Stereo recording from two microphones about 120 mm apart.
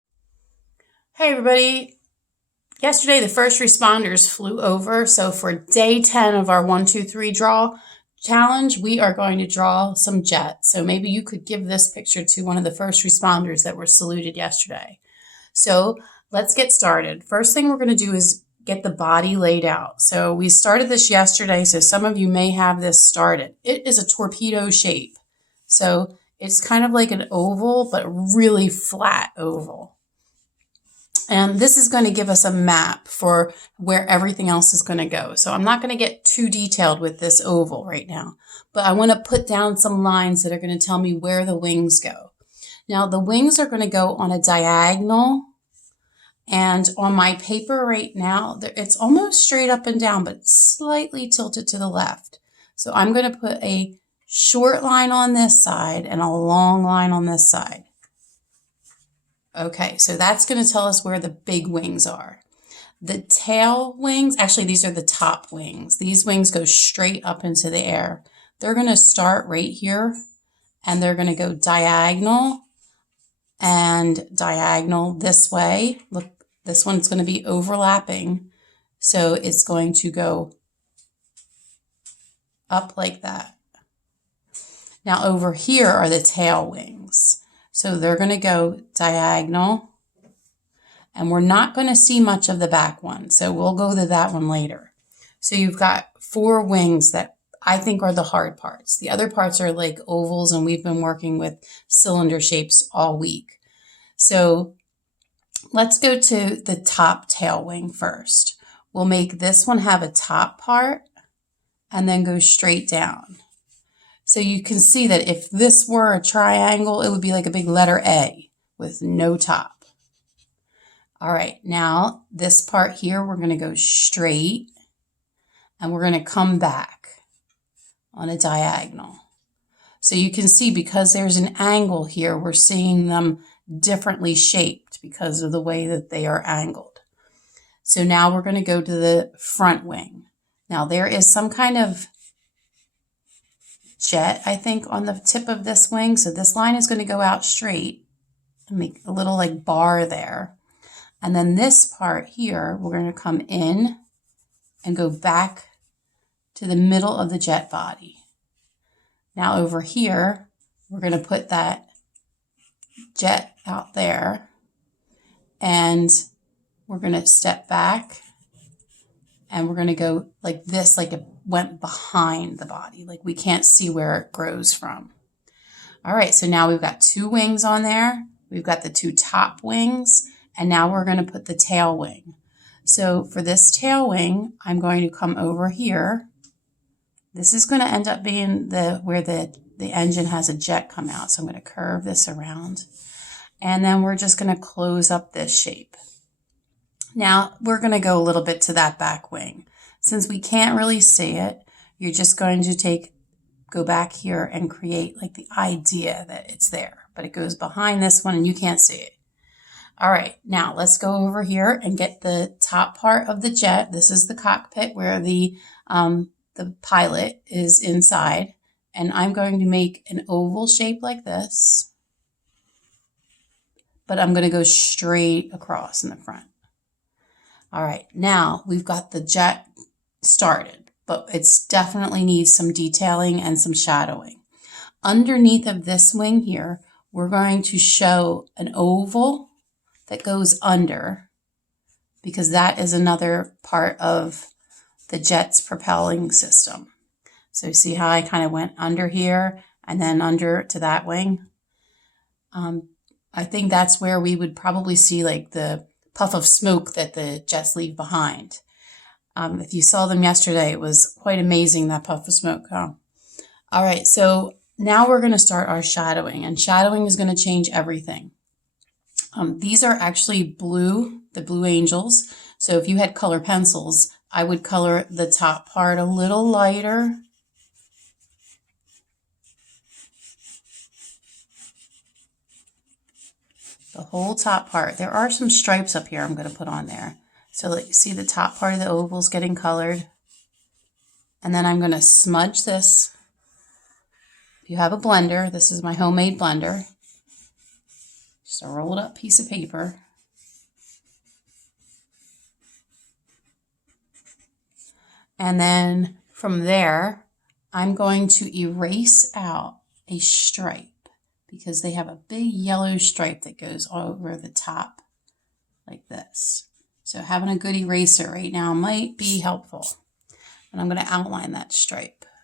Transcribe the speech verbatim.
Hey everybody. Yesterday the first responders flew over, so for day ten of our one two three draw challenge, we are going to draw some jets. So maybe you could give this picture to one of the first responders that were saluted yesterday. So let's get started. First thing we're going to do is get the body laid out. So we started this yesterday, so some of you may have this started. It is a torpedo shape. So it's kind of like an oval, but really flat oval. And this is going to give us a map for where everything else is going to go. So I'm not going to get too detailed with this oval right now, but I want to put down some lines that are going to tell me where the wings go. Now the wings are going to go on a diagonal, and on my paper right now, it's almost straight up and down, but slightly tilted to the left. So I'm going to put a short line on this side and a long line on this side. Okay, so that's going to tell us where the big wings are. The tail wings, actually these are the top wings. These wings go straight up into the air. They're going to start right here, and they're going to go diagonal and diagonal this way. Look, this one's going to be overlapping. So it's going to go up like that. Now over here are the tail wings. So they're going to go diagonal, and we're not going to see much of the back one. So we'll go to that one later. So you've got four wings that I think are the hard parts. The other parts are like ovals, and we've been working with cylinder shapes all week. So let's go to the top tail wing first. We'll make this one have a top part and then go straight down. So you can see that if this were a triangle, it would be like a big letter A with no top. All right, now this part here, we're going to go straight, and we're going to come back on a diagonal. So you can see because there's an angle here, we're seeing them differently shaped because of the way that they are angled. So now we're going to go to the front wing. Now there is some kind of jet, I think, on the tip of this wing. So this line is going to go out straight and make a little like bar there. And then this part here, we're going to come in and go back to the middle of the jet body. Now over here, we're going to put that jet out there, and we're going to step back, and we're going to go like this, like it went behind the body. Like we can't see where it grows from. All right, so now we've got two wings on there. We've got the two top wings, and now we're going to put the tail wing. So for this tail wing, I'm going to come over here. This is going to end up being the where the, the engine has a jet come out. So I'm going to curve this around, and then we're just going to close up this shape. Now we're going to go a little bit to that back wing. Since we can't really see it, you're just going to take, go back here and create like the idea that it's there, but it goes behind this one and you can't see it. All right, now let's go over here and get the top part of the jet. This is the cockpit where the, um, the pilot is inside. And I'm going to make an oval shape like this, but I'm going to go straight across in the front. All right, now we've got the jet started, but it's definitely needs some detailing and some shadowing. Underneath of this wing here, we're going to show an oval that goes under, because that is another part of the jet's propelling system. So see how I kind of went under here and then under to that wing? Um, I think that's where we would probably see like the puff of smoke that the jets leave behind. Um, if you saw them yesterday, it was quite amazing, that puff of smoke. Huh? All right, so now we're going to start our shadowing, and shadowing is going to change everything. Um, these are actually blue, the Blue Angels. So if you had color pencils, I would color the top part a little lighter. The whole top part. There are some stripes up here I'm going to put on there. So like, you see the top part of the oval's getting colored. And then I'm going to smudge this. If you have a blender, this is my homemade blender. Just a rolled up piece of paper. And then from there, I'm going to erase out a stripe, because they have a big yellow stripe that goes over the top like this. So having a good eraser right now might be helpful. And I'm going to outline that stripe.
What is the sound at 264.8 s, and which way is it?
Speech, 40° left (ahead or behind).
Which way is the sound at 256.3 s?
45° left (ahead or behind).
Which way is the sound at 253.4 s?
35° left (ahead or behind).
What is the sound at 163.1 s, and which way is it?
A woman's voice, 35° left (ahead or behind).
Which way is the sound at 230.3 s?
35° left (ahead or behind).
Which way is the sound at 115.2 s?
35° left (ahead or behind).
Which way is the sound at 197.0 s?
25° left (ahead or behind).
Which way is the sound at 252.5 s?
35° left (ahead or behind).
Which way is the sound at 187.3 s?
25° left (ahead or behind).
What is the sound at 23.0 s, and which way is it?
A woman's voice, 30° left (ahead or behind).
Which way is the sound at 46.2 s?
35° left (ahead or behind).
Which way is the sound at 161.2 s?
35° left (ahead or behind).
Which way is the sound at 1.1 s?
20° left (ahead or behind).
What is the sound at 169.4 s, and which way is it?
A woman's voice, 35° left (ahead or behind).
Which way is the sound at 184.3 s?
25° left (ahead or behind).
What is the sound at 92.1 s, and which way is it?
A woman's voice, 35° left (ahead or behind).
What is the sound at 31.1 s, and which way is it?
A woman's voice, 30° left (ahead or behind).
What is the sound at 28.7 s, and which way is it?
Speech, 15° left (ahead or behind).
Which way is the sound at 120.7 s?
50° left (ahead or behind).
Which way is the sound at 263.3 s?
55° left (ahead or behind).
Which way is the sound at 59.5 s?
35° left (ahead or behind).